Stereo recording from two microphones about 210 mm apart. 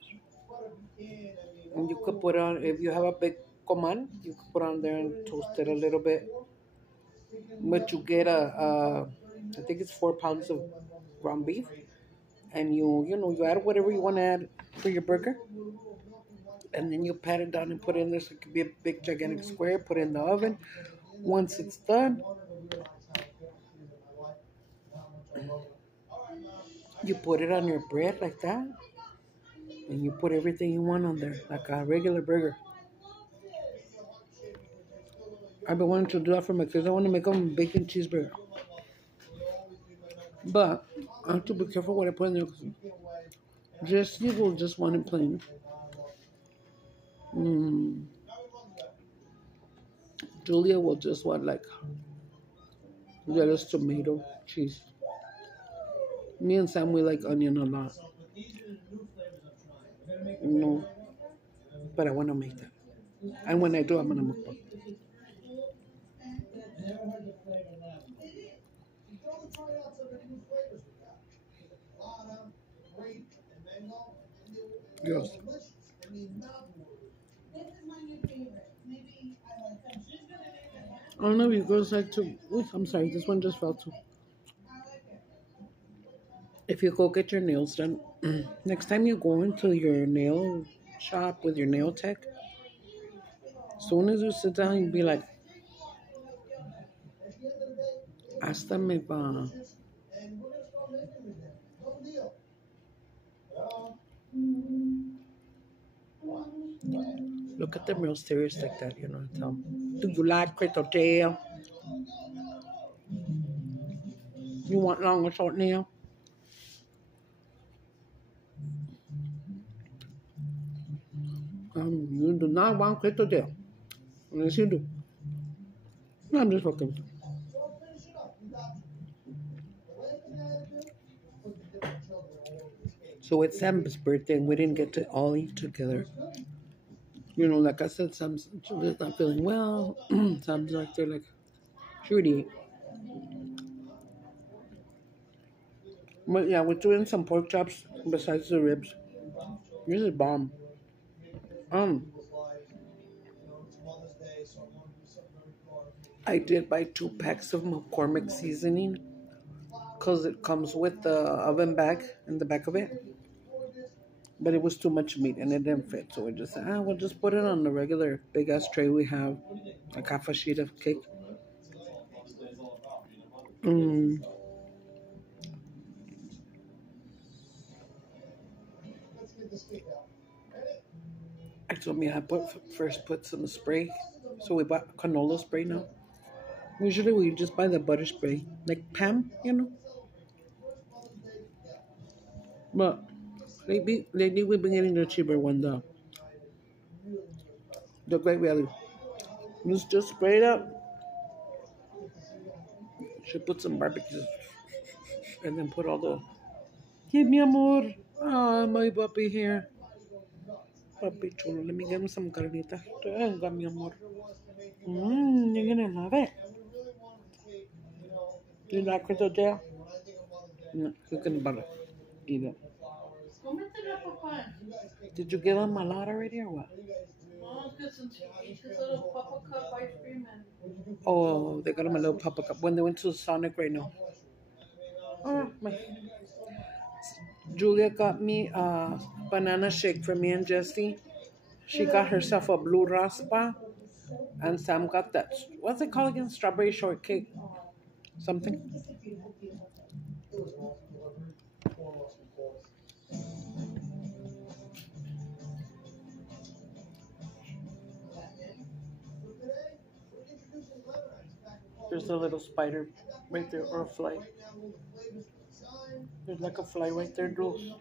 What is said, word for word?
And you could put on, if you have a big coman, you could put on there and toast it a little bit. But you get a, a I think it's four pounds of ground beef. And you, you know, you add whatever you want to add for your burger. And then you pat it down and put it in there so it could be a big, gigantic square. Put it in the oven. Once it's done, you put it on your bread like that. And you put everything you want on there, like a regular burger. I've been wanting to do that for my kids. I want to make them a bacon cheeseburger. But I have to be careful what I put in there. Just, you will just want it plain. Mm. Julia will just want like lettuce, tomato, cheese. Me and Sam, we like onion a lot. No, but I want to make that. And when I do, I'm going to make one. Yes. I don't know if you guys like to. Ooh, I'm sorry, this one just fell too. If you go get your nails done, next time you go into your nail shop with your nail tech, as soon as you sit down, you'd be like, ask them if, uh, look at them real serious like that, you know, tell them, do you like crystal tail? You want long or short nail? Um, you do not want crystal tail. Unless you do. No, I'm just fucking. So it's Sam's birthday and we didn't get to all eat together. You know, like I said, Sam's just not feeling well. Sam's like, they're like, should eat. But yeah, we're doing some pork chops besides the ribs. This is bomb. Um, I did buy two packs of McCormick seasoning because it comes with the oven bag in the back of it. But it was too much meat and it didn't fit. So we just said, ah, we'll just put it on the regular big ass tray we have, like half a sheet of cake. Um, I told me I put first put some spray, so we bought canola spray now. Usually we just buy the butter spray, like Pam, you know. But lately, lately we've been getting the cheaper one, the the Great Value. Let's just spray it up. Should put some barbecue, and then put all the. Give me amor. Ah, my puppy here. Papi chulo, let me get him some carnita. Venga, mi amor. Mmm, you're gonna love it. You like crystal tail? No, you can butter. Eat it. Did you give him a lot already or what? Oh, they got him a little Papa Cup when they went to Sonic right now. Oh, my. Julia got me a banana shake for me and Jessie. She got herself a blue raspa. And Sam got that, what's it called again? Strawberry shortcake. Something. There's a little spider right there, or a fly. There's like a fly right there, Jules.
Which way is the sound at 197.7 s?
20° left (ahead or behind).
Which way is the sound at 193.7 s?
15° left (ahead or behind).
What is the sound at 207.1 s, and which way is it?
Speech, 5° left (ahead or behind).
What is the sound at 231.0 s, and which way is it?
Speech, 10° left (ahead or behind).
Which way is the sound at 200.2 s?
15° left (ahead or behind).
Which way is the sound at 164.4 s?
10° left (ahead or behind).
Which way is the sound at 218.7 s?
5° left (ahead or behind).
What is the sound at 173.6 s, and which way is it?
Speech, 10° left (ahead or behind).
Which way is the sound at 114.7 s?
15° left (ahead or behind).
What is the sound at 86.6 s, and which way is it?
Speech, 15° left (ahead or behind).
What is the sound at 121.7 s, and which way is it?
Speech, 20° left (ahead or behind).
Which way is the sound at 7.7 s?
10° left (ahead or behind).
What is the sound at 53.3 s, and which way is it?
Speech, 15° left (ahead or behind).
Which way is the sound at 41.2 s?
20° left (ahead or behind).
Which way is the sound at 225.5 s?
10° left (ahead or behind).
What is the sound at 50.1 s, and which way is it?
Speech, 15° left (ahead or behind).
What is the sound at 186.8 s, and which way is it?
Speech, 15° left (ahead or behind).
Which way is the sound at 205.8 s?
10° left (ahead or behind).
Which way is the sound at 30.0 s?
10° left (ahead or behind).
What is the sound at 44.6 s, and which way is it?
Speech, 20° left (ahead or behind).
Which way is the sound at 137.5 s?
15° left (ahead or behind).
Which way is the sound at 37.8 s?
35° right (ahead or behind).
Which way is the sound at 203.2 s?
15° left (ahead or behind).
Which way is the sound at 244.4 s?
15° left (ahead or behind).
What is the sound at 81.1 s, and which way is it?
Speech, 20° left (ahead or behind).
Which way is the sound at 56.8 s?
20° left (ahead or behind).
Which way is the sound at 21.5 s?
35° right (ahead or behind).